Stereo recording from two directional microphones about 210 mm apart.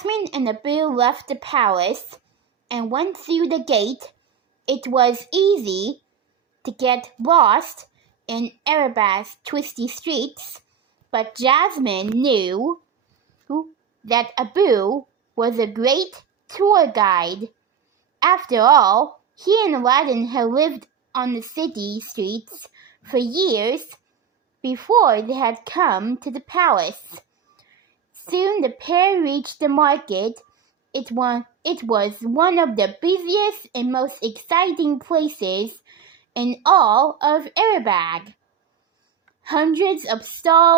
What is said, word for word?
Jasmine and Abu left the palace and went through the gate. It was easy to get lost in Erebus' twisty streets, but Jasmine knew that Abu was a great tour guide. After all, he and Aladdin had lived on the city streets for years before they had come to the palace. Soon the pair reached the market. It was, it was one of the busiest and most exciting places in all of Erebus. Hundreds of stalls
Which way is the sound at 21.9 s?
20° right (ahead or behind).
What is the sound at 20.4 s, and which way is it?
Speech, 15° right (ahead or behind).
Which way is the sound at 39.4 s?
20° right (ahead or behind).